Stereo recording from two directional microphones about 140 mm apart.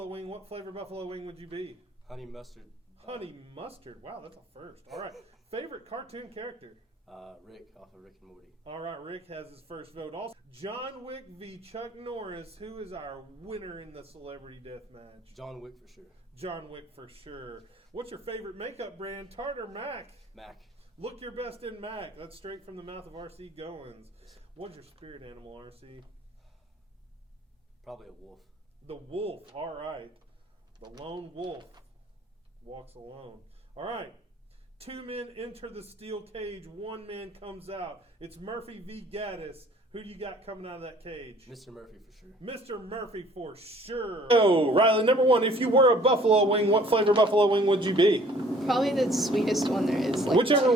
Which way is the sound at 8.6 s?
45° right (ahead or behind).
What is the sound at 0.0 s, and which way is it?
A man's voice, 45° right (ahead or behind).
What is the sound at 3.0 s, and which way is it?
Speech, 45° right (ahead or behind).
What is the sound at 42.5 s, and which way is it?
Speech, 45° right (ahead or behind).